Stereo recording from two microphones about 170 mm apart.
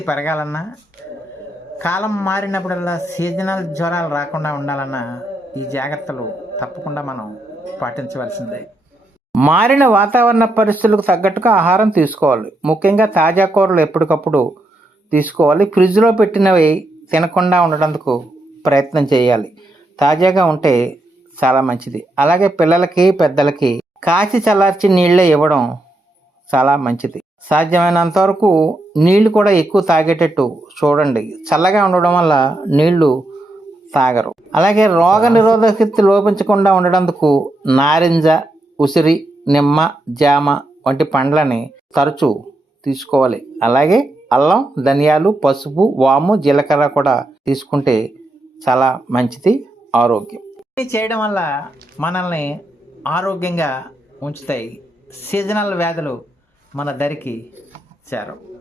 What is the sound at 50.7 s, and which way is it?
Speech, 15° left (ahead or behind).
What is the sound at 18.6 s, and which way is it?
Speech, 20° left (ahead or behind).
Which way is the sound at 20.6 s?
15° left (ahead or behind).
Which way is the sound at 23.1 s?
25° left (ahead or behind).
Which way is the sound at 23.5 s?
Centre (ahead or behind).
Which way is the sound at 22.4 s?
5° right (ahead or behind).